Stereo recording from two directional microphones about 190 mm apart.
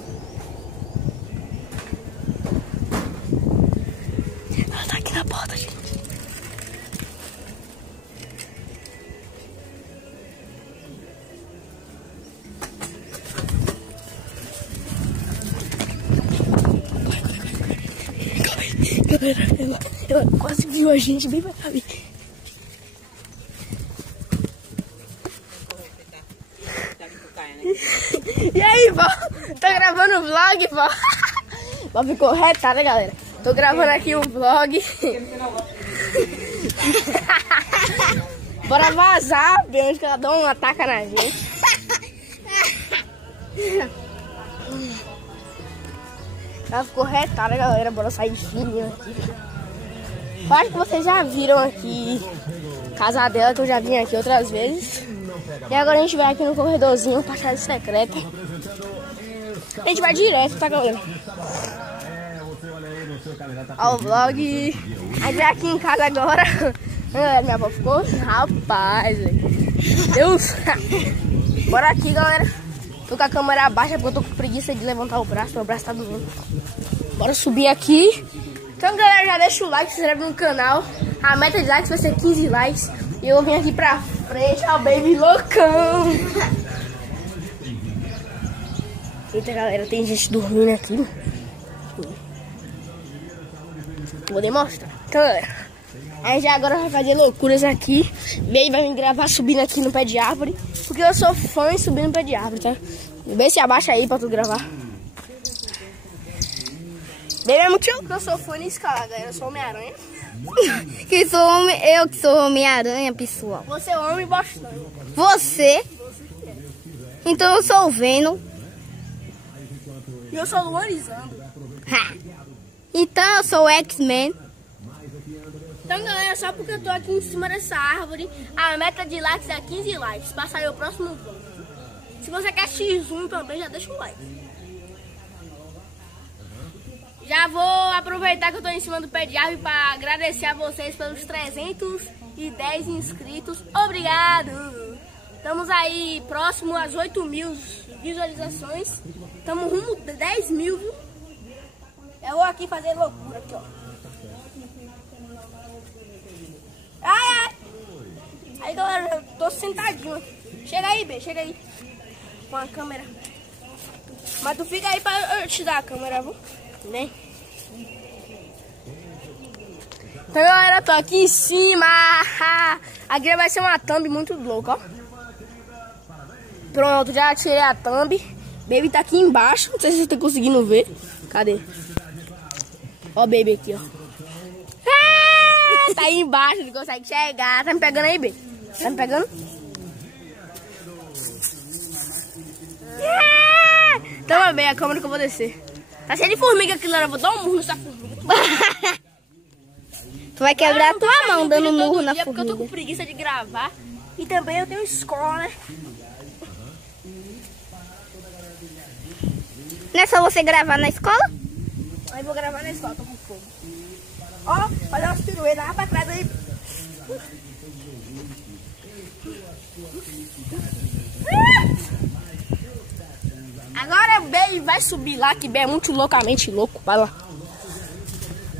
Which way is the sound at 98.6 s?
35° left (ahead or behind).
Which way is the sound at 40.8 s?
Centre (ahead or behind).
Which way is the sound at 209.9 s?
Centre (ahead or behind).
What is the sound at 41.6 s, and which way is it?
Laughter, 50° left (ahead or behind).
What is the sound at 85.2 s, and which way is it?
A woman's voice, 35° left (ahead or behind).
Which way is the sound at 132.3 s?
5° right (ahead or behind).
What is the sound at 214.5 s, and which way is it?
Speech, centre (ahead or behind).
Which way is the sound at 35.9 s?
10° left (ahead or behind).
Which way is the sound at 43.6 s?
10° left (ahead or behind).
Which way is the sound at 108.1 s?
Centre (ahead or behind).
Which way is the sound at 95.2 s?
15° left (ahead or behind).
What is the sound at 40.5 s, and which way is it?
Speech, 15° left (ahead or behind).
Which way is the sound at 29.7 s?
10° left (ahead or behind).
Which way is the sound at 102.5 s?
30° left (ahead or behind).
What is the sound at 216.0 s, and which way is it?
Speech, 10° right (ahead or behind).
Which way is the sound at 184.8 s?
Centre (ahead or behind).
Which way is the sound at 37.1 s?
10° left (ahead or behind).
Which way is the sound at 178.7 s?
40° right (ahead or behind).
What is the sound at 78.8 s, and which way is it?
A woman's voice, 5° left (ahead or behind).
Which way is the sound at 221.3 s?
5° left (ahead or behind).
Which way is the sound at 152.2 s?
10° right (ahead or behind).